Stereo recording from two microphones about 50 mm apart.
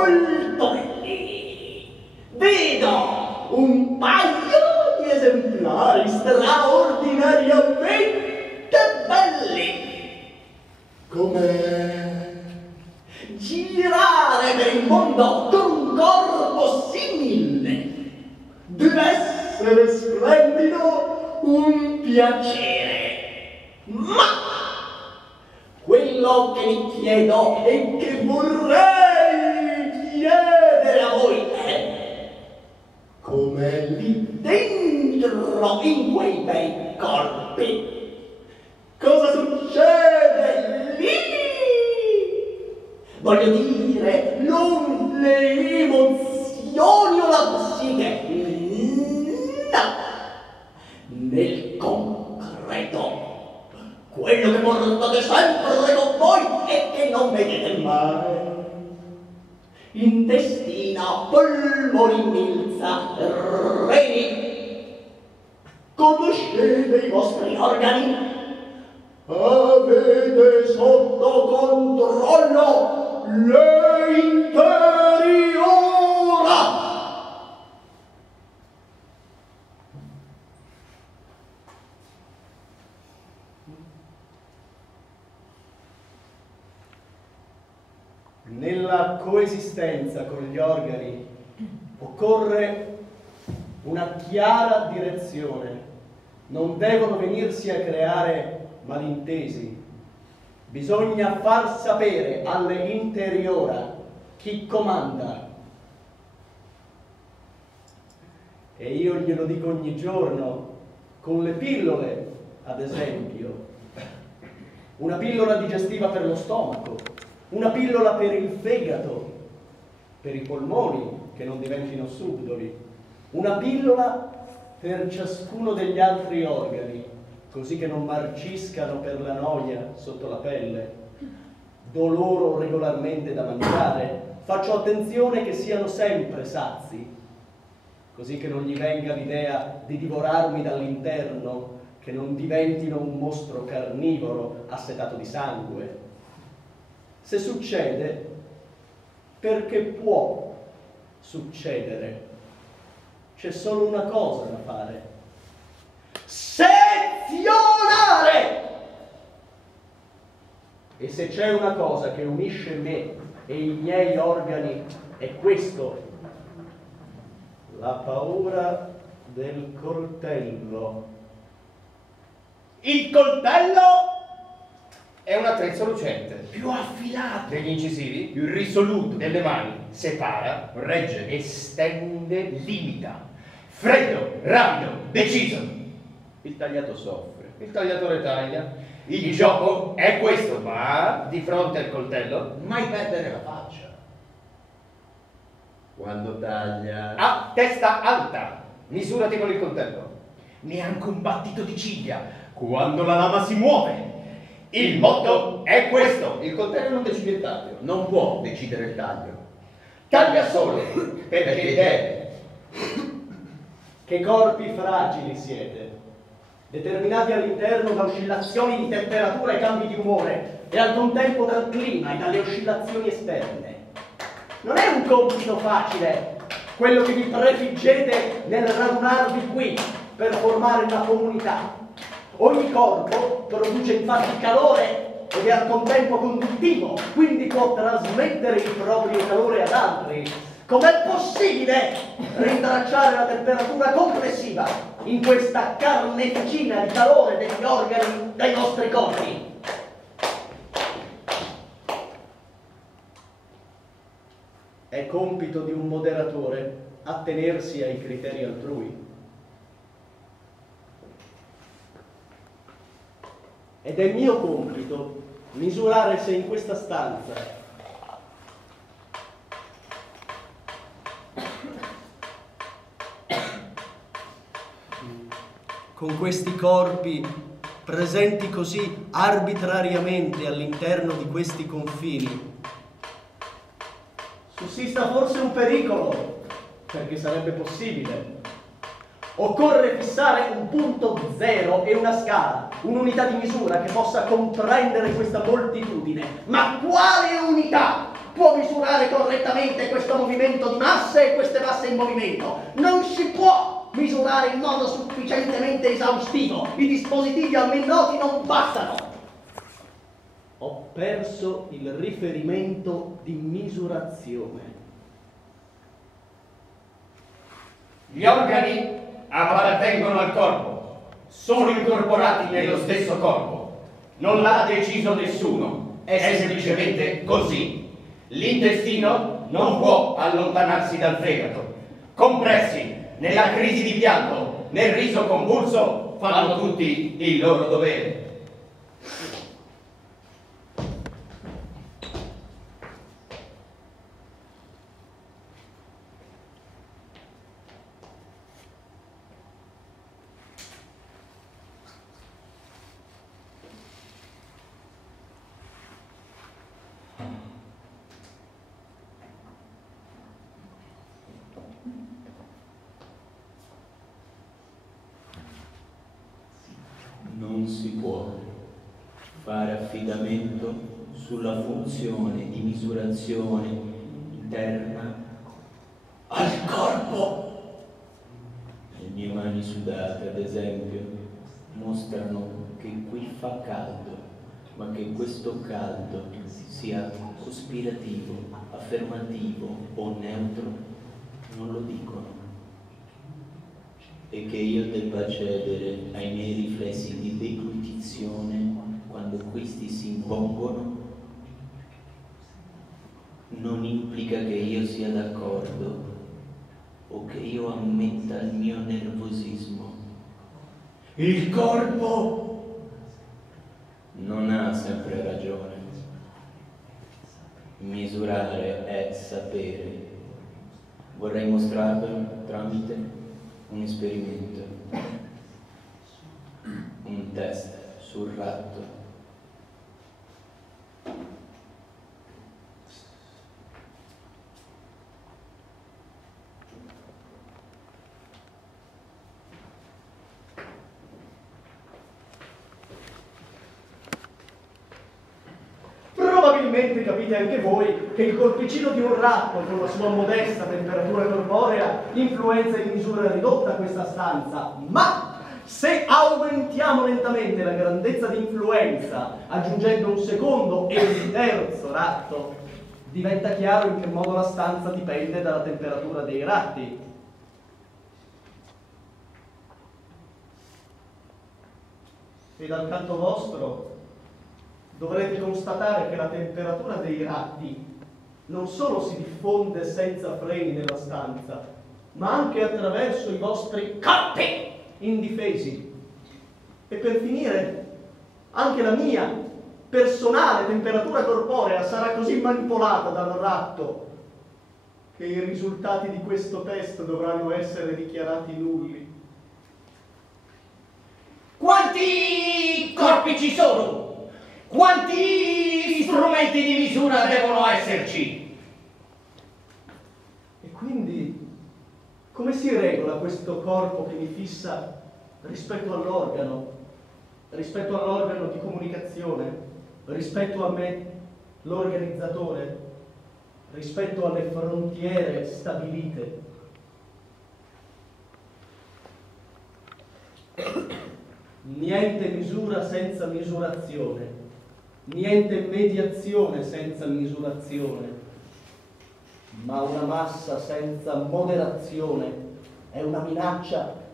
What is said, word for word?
Molto belli! Vedo un paio di esemplari straordinariamente belli! Come girare per il mondo con un corpo simile deve essere splendido, un piacere. Ma quello che vi chiedo e che vorrei chiedere a voi è come lì dentro, in quei bei corpi, cosa succede lì? Voglio dire, non le emozioni o la psiche, no, nel concreto. Quello che portate sempre con voi e che non vedete mai. Intestino, polmoni, milza, reni. Conoscete i vostri organi? Avete sotto controllo le interiora. Nella coesistenza con gli organi occorre una chiara direzione. Non devono venirsi a creare malintesi. Bisogna far sapere alle interiora chi comanda. E io glielo dico ogni giorno, con le pillole, ad esempio. Una pillola digestiva per lo stomaco, una pillola per il fegato, per i polmoni che non diventino subdoli, una pillola per ciascuno degli altri organi, così che non marciscano per la noia sotto la pelle. Do loro regolarmente da mangiare, faccio attenzione che siano sempre sazi, così che non gli venga l'idea di divorarmi dall'interno, che non diventino un mostro carnivoro assetato di sangue. Se succede, perché può succedere. C'è solo una cosa da fare: sezionare! E se c'è una cosa che unisce me e i miei organi è questo: la paura del coltello. Il coltello è un attrezzo lucente, più affilato degli incisivi, più risoluto delle mani, separa, regge, estende, limita. Freddo, rapido, deciso. Il tagliato soffre, il tagliatore taglia. Il, il gioco è questo, ma di fronte al coltello mai perdere la faccia. Quando taglia a testa alta, misurati con il coltello. Neanche un battito di ciglia quando la lama si muove. Il motto è questo: il coltello non decide il taglio, non può decidere il taglio, taglia solo perché deve. Che corpi fragili siete, determinati all'interno da oscillazioni di temperatura e cambi di umore, e al contempo dal clima e dalle oscillazioni esterne. Non è un compito facile quello che vi prefiggete nel radunarvi qui per formare una comunità. Ogni corpo produce infatti calore ed è al contempo conduttivo, quindi può trasmettere il proprio calore ad altri. Com'è possibile rintracciare la temperatura complessiva in questa carneficina di calore degli organi dei nostri corpi? È compito di un moderatore attenersi ai criteri altrui. Ed è mio compito misurare se in questa stanza con questi corpi presenti così arbitrariamente all'interno di questi confini Sussista forse un pericolo, perché sarebbe possibile. Occorre fissare un punto zero e una scala, un'unità di misura che possa comprendere questa moltitudine. Ma quale unità può misurare correttamente questo movimento di masse e queste masse in movimento? Non si può misurare in modo sufficientemente esaustivo. I dispositivi a me noti non bastano. Ho perso il riferimento di misurazione. Gli organi appartengono al corpo, sono incorporati nello stesso corpo. Non l'ha deciso nessuno, è semplicemente così. L'intestino non può allontanarsi dal fegato. Compressi nella crisi di pianto, nel riso convulso, fanno tutti il loro dovere. Non si può fare affidamento sulla funzione di misurazione interna al corpo. Le mie mani sudate, ad esempio, mostrano che qui fa caldo, ma che questo caldo sia cospirativo, affermativo o neutro non lo dicono. E che io debba cedere ai miei riflessi di deglutizione quando questi si impongono non implica che io sia d'accordo o che io ammetta il mio nervosismo. Il corpo non ha sempre ragione. Misurare è sapere. Vorrei mostrarvelo tramite un esperimento, un test sul ratto. Probabilmente capite anche voi che il corpicino di un ratto con la sua modesta temperatura corporea influenza in misura ridotta questa stanza, ma se aumentiamo lentamente la grandezza di influenza aggiungendo un secondo e un terzo ratto, diventa chiaro in che modo la stanza dipende dalla temperatura dei ratti. E dal canto vostro dovrete constatare che la temperatura dei ratti non solo si diffonde senza freni nella stanza, ma anche attraverso i vostri corpi indifesi. E per finire, anche la mia personale temperatura corporea sarà così manipolata dal ratto che i risultati di questo test dovranno essere dichiarati nulli. Quanti corpi ci sono? Quanti strumenti di misura devono esserci? E quindi, come si regola questo corpo che mi fissa rispetto all'organo, rispetto all'organo di comunicazione, rispetto a me, l'organizzatore, rispetto alle frontiere stabilite? Niente misura senza misurazione. Niente mediazione senza misurazione, ma una massa senza moderazione è una minaccia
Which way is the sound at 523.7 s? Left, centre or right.
Centre.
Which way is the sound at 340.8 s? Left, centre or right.
Centre.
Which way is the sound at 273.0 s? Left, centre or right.
Centre.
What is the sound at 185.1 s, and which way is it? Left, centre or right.
A man's voice, centre.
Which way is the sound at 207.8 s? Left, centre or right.
Centre.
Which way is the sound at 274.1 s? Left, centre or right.
Centre.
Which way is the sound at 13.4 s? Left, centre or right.
Centre.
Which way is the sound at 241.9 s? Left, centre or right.
Centre.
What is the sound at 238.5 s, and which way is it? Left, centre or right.
A man's voice, centre.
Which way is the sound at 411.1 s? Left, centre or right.
Centre.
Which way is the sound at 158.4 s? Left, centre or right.
Centre.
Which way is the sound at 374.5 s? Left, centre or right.
Centre.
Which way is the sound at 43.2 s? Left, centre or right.
Centre.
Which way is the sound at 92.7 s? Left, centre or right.
Centre.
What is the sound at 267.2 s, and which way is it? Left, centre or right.
Drawer open or close, left.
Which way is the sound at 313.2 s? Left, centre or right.
Centre.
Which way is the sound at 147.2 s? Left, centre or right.
Centre.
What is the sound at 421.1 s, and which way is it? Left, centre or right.
A man's voice, centre.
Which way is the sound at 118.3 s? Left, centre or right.
Centre.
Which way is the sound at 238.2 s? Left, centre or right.
Centre.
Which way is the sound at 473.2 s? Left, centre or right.
Centre.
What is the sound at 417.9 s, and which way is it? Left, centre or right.
A man's voice, centre.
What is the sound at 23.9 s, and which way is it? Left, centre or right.
Gasp, centre.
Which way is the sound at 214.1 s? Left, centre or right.
Centre.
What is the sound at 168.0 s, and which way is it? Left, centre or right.
A man's voice, centre.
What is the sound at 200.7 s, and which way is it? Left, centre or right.
Speech, centre.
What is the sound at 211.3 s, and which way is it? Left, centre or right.
A man's voice, centre.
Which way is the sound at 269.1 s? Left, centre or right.
Centre.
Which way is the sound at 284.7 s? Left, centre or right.
Centre.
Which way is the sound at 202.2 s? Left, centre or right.
Centre.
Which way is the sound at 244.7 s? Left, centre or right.
Centre.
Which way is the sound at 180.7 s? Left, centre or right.
Centre.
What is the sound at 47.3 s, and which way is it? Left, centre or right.
Music, centre.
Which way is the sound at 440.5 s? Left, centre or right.
Centre.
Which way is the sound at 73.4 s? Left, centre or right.
Centre.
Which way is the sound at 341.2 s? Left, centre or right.
Centre.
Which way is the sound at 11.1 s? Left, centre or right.
Centre.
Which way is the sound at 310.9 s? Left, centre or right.
Centre.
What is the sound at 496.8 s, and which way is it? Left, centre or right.
Speech, centre.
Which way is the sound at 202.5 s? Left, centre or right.
Centre.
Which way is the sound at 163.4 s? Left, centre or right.
Centre.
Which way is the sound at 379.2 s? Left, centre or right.
Centre.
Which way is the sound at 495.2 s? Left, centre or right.
Centre.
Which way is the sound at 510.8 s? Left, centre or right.
Centre.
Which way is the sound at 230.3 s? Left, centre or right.
Centre.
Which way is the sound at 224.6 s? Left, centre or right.
Centre.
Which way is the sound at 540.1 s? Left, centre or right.
Centre.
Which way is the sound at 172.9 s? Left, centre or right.
Centre.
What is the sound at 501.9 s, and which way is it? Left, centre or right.
Child singing, centre.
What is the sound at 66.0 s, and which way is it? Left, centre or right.
A man's voice, centre.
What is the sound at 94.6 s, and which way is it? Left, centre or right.
A man's voice, centre.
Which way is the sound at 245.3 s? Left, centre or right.
Centre.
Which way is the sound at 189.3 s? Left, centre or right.
Centre.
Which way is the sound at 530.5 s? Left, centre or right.
Right.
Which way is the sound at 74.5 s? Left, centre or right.
Centre.